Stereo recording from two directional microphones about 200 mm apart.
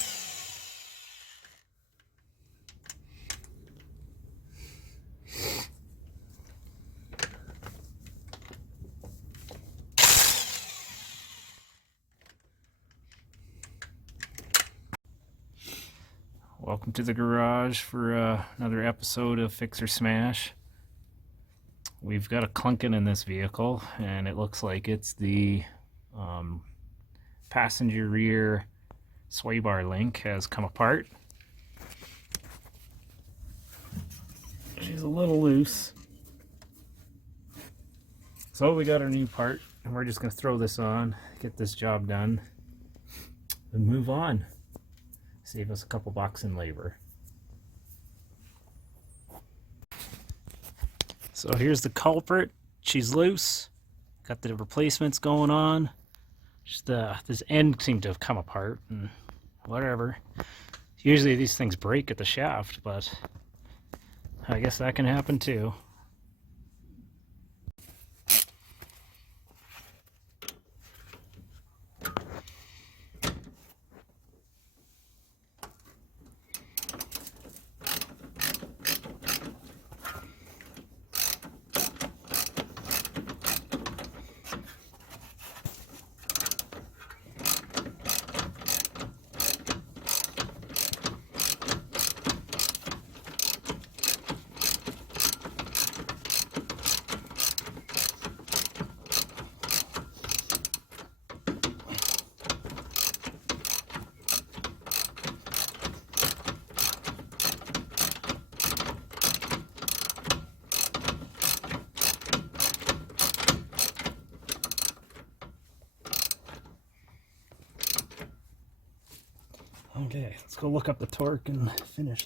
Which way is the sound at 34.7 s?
10° right (ahead or behind).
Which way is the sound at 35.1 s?
10° right (ahead or behind).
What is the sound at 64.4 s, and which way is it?
Speech, 5° left (ahead or behind).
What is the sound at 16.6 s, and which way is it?
Speech, centre (ahead or behind).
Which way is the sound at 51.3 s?
Centre (ahead or behind).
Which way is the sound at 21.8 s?
5° right (ahead or behind).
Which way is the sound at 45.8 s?
20° right (ahead or behind).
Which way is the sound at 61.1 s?
5° left (ahead or behind).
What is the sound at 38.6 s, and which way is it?
Speech, 15° right (ahead or behind).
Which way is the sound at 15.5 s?
35° left (ahead or behind).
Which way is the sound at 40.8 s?
15° right (ahead or behind).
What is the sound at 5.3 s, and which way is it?
Sneeze, 10° left (ahead or behind).